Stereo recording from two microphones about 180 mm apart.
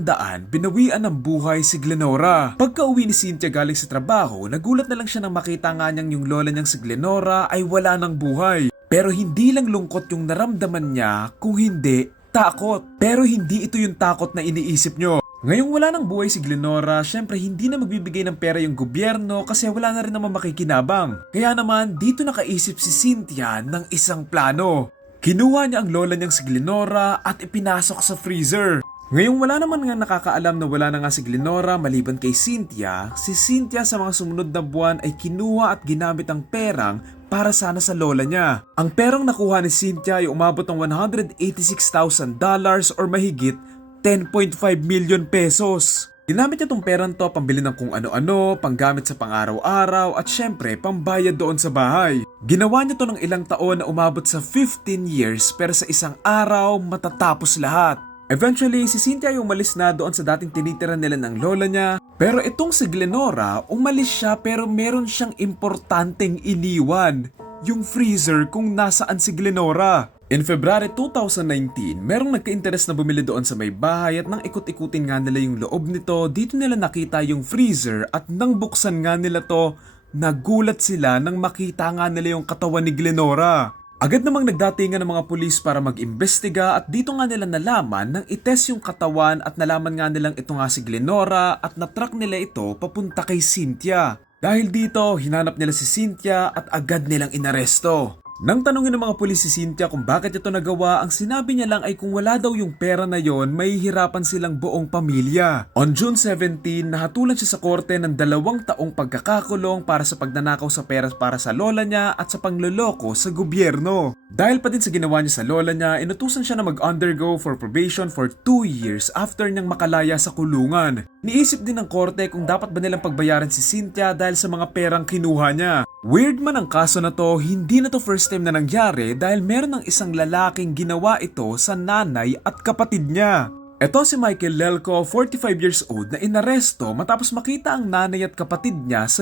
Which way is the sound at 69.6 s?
10° left (ahead or behind).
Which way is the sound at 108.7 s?
5° left (ahead or behind).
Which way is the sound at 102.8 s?
5° left (ahead or behind).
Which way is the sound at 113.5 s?
Centre (ahead or behind).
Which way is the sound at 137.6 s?
5° left (ahead or behind).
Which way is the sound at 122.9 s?
15° left (ahead or behind).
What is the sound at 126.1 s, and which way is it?
Speech, centre (ahead or behind).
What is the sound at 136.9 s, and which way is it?
Speech, 20° left (ahead or behind).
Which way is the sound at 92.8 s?
Centre (ahead or behind).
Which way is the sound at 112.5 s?
20° left (ahead or behind).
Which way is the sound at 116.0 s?
15° left (ahead or behind).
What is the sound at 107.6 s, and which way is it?
Speech, 15° left (ahead or behind).